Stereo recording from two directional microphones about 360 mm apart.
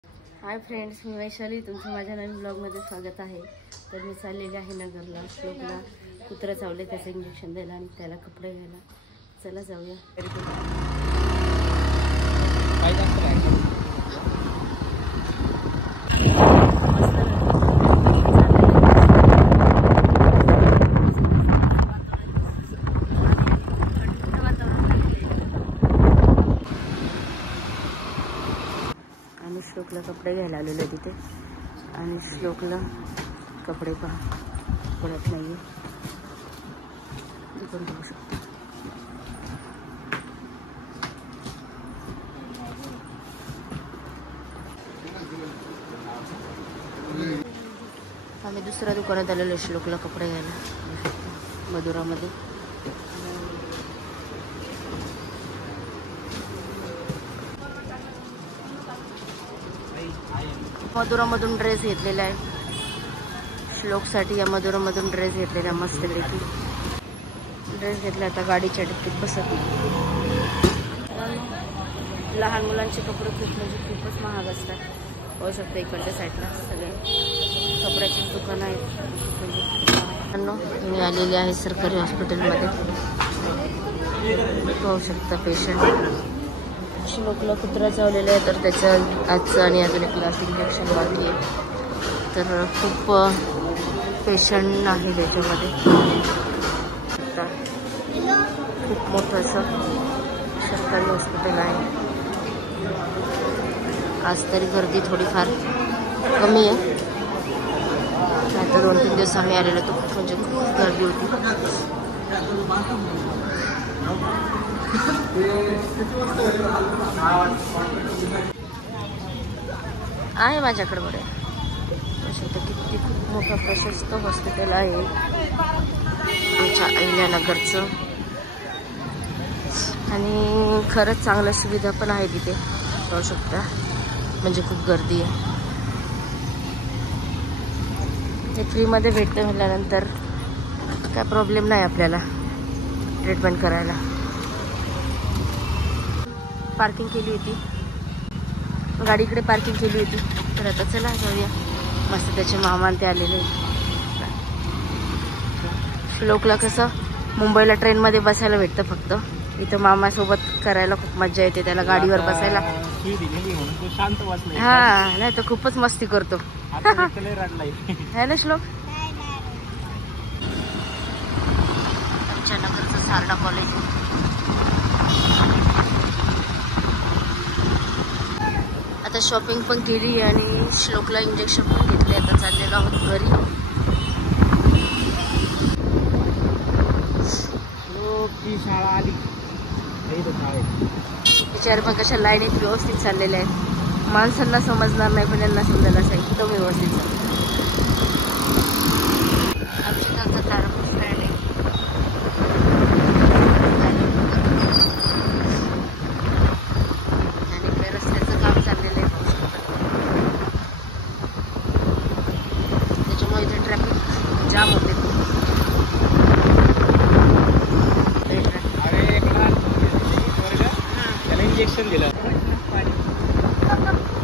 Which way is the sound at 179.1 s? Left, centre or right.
Centre.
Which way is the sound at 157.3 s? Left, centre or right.
Centre.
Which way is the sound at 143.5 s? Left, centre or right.
Centre.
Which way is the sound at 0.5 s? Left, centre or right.
Centre.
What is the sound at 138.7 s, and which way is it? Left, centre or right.
Speech, centre.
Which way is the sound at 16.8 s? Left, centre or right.
Centre.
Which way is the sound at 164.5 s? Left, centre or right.
Centre.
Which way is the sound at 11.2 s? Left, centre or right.
Centre.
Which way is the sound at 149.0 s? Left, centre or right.
Centre.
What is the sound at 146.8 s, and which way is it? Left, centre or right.
Speech, centre.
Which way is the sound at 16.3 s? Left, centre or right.
Centre.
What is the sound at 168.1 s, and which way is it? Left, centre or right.
Speech, centre.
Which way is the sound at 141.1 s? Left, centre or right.
Centre.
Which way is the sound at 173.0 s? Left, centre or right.
Centre.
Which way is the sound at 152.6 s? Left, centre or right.
Centre.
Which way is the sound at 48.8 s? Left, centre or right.
Centre.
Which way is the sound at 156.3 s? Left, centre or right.
Centre.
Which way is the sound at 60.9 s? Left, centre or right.
Centre.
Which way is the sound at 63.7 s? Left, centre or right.
Centre.